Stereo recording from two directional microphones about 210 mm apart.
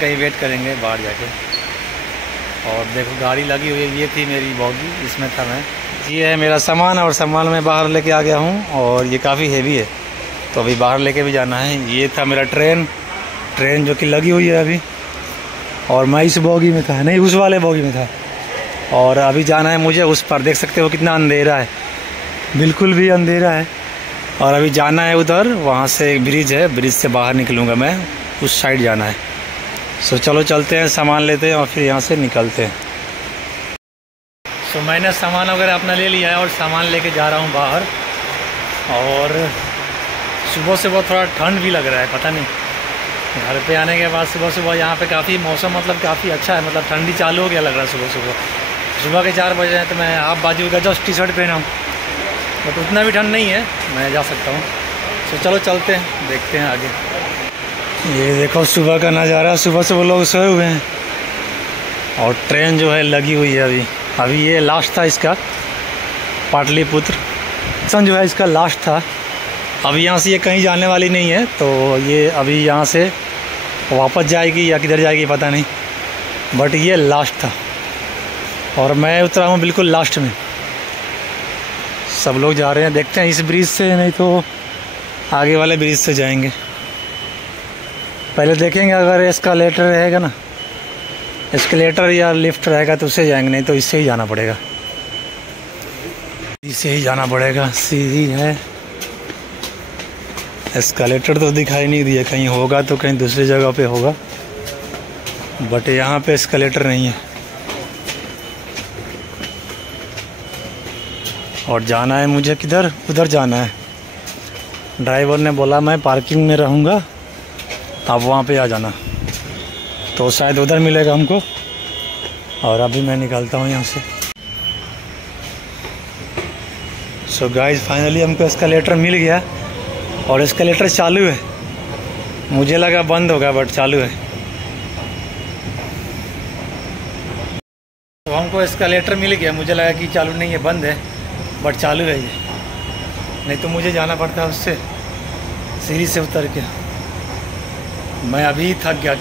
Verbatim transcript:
कहीं वेट करेंगे बाहर जाके। और देखो गाड़ी लगी हुई है, ये थी मेरी बॉगी, इसमें था मैं। ये है मेरा सामान और सामान मैं बाहर लेके आ गया हूँ और ये काफ़ी हेवी है तो अभी बाहर लेके भी जाना है। ये था मेरा ट्रेन ट्रेन जो कि लगी हुई है अभी, और मैं इस बॉगी में था, नहीं उस वाले बॉगी में था। और अभी जाना है मुझे उस पर, देख सकते हो कितना अंधेरा है, बिल्कुल भी अंधेरा है। और अभी जाना है उधर, वहाँ से एक ब्रिज है, ब्रिज से बाहर निकलूँगा मैं, उस साइड जाना है। सो चलो चलते हैं, सामान लेते हैं और फिर यहाँ से निकलते हैं। सो मैंने सामान वगैरह अपना ले लिया है और सामान लेके जा रहा हूँ बाहर। और सुबह से बहुत थोड़ा ठंड भी लग रहा है, पता नहीं घर पे आने के बाद सुबह सुबह यहाँ पे काफ़ी मौसम मतलब काफ़ी अच्छा है, मतलब ठंडी चालू हो गया लग रहा है सुबह सुबह। सुबह के चार बजे हैं तो मैं हाफ बाजू का जस्ट टी शर्ट पहना हूँ, बट उतना भी ठंड नहीं है, मैं जा सकता हूँ। तो चलो चलते हैं, देखते हैं आगे। ये देखो सुबह का नज़ारा, सुबह से वो लोग सोए हुए हैं और ट्रेन जो है लगी हुई है अभी। अभी ये लास्ट था इसका, पाटलिपुत्र जंक्शन जो है इसका लास्ट था। अभी यहाँ से ये कहीं जाने वाली नहीं है, तो ये अभी यहाँ से वापस जाएगी या किधर जाएगी पता नहीं, बट ये लास्ट था और मैं उतरा हूँ बिल्कुल लास्ट में। सब लोग जा रहे हैं, देखते हैं इस ब्रिज से नहीं तो आगे वाले ब्रिज से जाएंगे। पहले देखेंगे अगर एस्केलेटर रहेगा ना, एस्केलेटर या लिफ्ट रहेगा तो उससे जाएंगे, नहीं तो इससे ही जाना पड़ेगा, इससे ही जाना पड़ेगा। सीधी है, एस्केलेटर तो दिखाई नहीं दिया, कहीं होगा तो कहीं दूसरी जगह पे होगा, बट यहाँ पे एस्केलेटर नहीं है। और जाना है मुझे किधर, उधर जाना है। ड्राइवर ने बोला मैं पार्किंग में रहूँगा, आप वहाँ पे आ जाना, तो शायद उधर मिलेगा हमको। और अभी मैं निकलता हूँ यहाँ से। सो गाइस फाइनली हमको एस्केलेटर मिल गया और एस्केलेटर चालू है, मुझे लगा बंद होगा बट चालू है। तो हमको एस्केलेटर मिल गया, मुझे लगा कि चालू नहीं है, बंद है, बट चालू है ये, नहीं तो मुझे जाना पड़ता है उससे सीढ़ी से उतर के। मैं अभी थक गया।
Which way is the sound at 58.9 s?
10° right (ahead or behind).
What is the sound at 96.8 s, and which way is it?
Speech, 15° left (ahead or behind).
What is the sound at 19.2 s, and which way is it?
Speech, 10° left (ahead or behind).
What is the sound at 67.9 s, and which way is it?
Speech, 15° left (ahead or behind).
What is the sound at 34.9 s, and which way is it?
Speech, centre (ahead or behind).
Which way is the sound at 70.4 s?
10° right (ahead or behind).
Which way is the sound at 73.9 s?
5° left (ahead or behind).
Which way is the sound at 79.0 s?
Centre (ahead or behind).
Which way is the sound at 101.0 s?
15° right (ahead or behind).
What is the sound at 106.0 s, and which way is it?
Speech, 5° left (ahead or behind).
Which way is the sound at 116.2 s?
20° left (ahead or behind).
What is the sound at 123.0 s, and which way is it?
Speech, 15° left (ahead or behind).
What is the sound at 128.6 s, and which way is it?
A man's voice, 5° left (ahead or behind).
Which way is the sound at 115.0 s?
5° left (ahead or behind).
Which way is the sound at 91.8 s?
10° left (ahead or behind).